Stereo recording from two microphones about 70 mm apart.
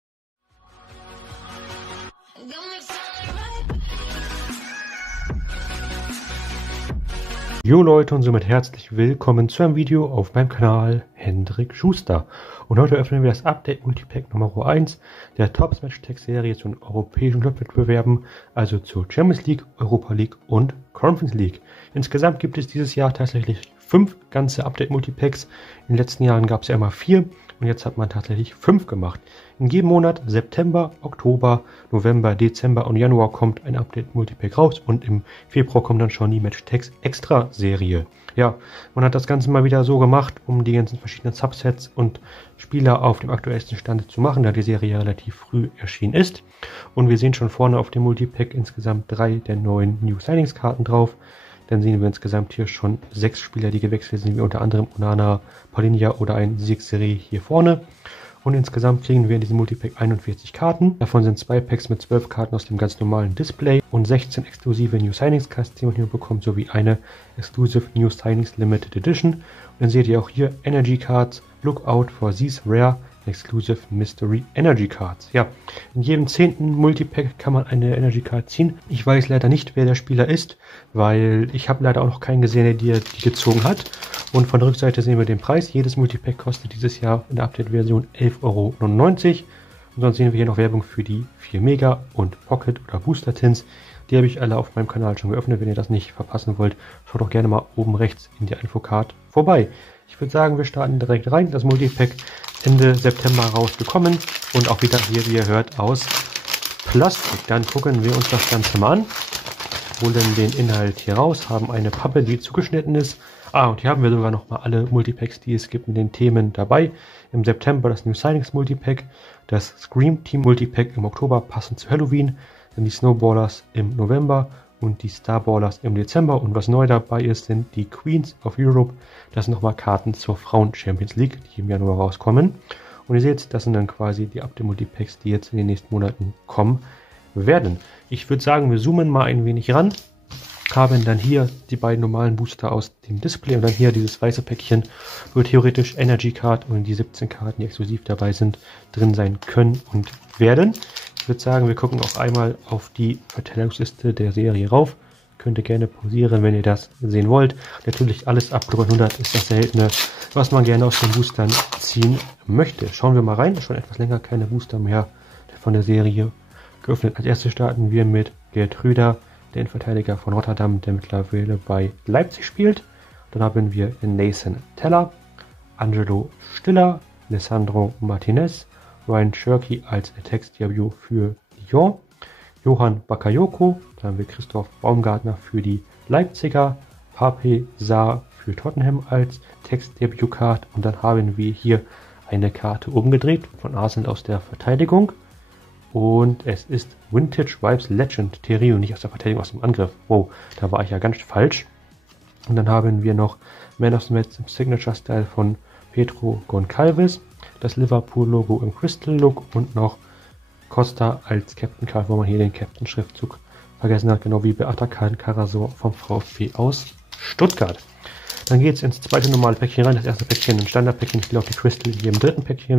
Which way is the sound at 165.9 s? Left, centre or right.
Centre.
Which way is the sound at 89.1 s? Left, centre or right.
Right.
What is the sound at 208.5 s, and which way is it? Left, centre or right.
Speech, centre.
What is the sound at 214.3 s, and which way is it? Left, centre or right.
Speech, right.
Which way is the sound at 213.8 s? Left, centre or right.
Right.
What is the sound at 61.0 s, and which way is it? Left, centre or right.
Speech, right.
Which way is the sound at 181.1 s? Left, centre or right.
Right.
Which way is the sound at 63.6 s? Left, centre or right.
Right.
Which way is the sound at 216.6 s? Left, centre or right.
Centre.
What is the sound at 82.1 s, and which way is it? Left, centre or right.
Speech, centre.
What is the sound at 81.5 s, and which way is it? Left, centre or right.
Speech, right.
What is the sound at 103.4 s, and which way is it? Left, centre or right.
Speech, centre.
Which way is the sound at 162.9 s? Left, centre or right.
Right.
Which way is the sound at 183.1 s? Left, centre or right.
Right.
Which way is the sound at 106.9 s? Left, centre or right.
Right.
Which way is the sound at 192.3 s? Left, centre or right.
Centre.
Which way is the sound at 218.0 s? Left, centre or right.
Right.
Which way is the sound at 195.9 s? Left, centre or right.
Right.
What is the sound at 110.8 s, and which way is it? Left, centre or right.
Speech, right.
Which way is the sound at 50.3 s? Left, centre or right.
Centre.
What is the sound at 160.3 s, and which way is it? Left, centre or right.
Speech, right.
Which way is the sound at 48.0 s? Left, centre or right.
Right.